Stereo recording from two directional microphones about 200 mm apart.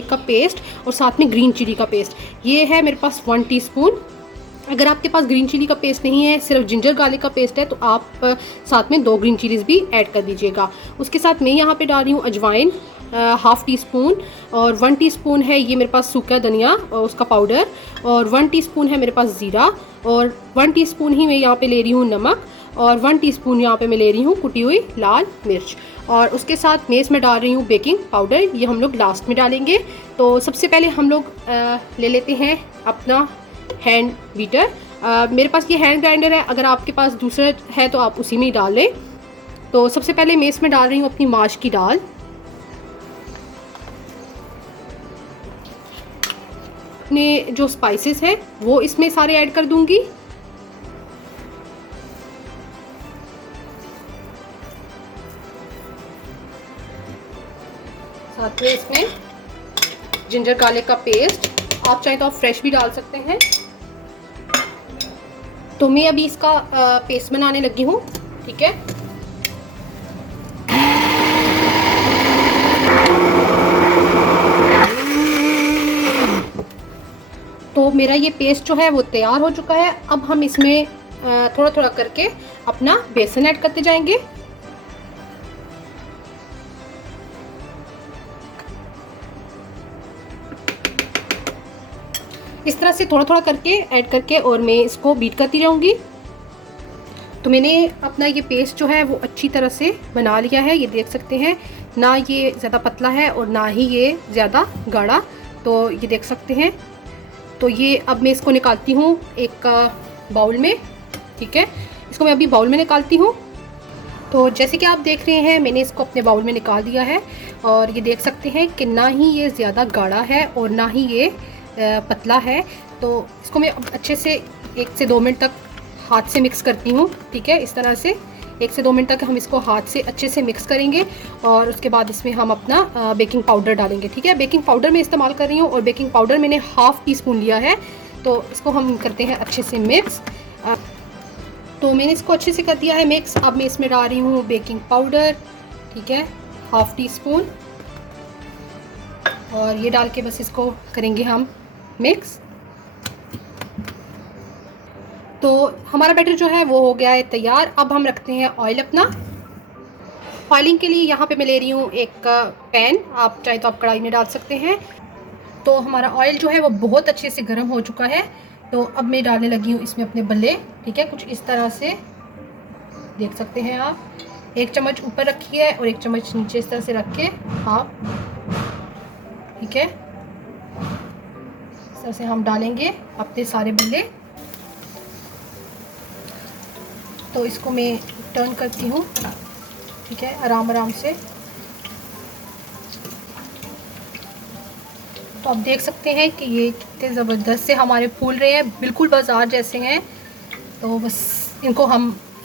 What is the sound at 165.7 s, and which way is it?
A woman's voice, 50° right (ahead or behind).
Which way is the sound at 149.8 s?
45° right (ahead or behind).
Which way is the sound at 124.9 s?
45° right (ahead or behind).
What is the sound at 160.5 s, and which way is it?
A woman's voice, 40° right (ahead or behind).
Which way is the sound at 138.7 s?
40° right (ahead or behind).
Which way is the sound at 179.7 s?
55° right (ahead or behind).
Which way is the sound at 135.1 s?
40° right (ahead or behind).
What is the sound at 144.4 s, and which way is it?
A woman's voice, 45° right (ahead or behind).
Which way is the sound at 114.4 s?
45° right (ahead or behind).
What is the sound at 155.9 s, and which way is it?
A woman's voice, 40° right (ahead or behind).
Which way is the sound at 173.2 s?
45° right (ahead or behind).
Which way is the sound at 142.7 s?
35° right (ahead or behind).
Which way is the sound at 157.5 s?
40° right (ahead or behind).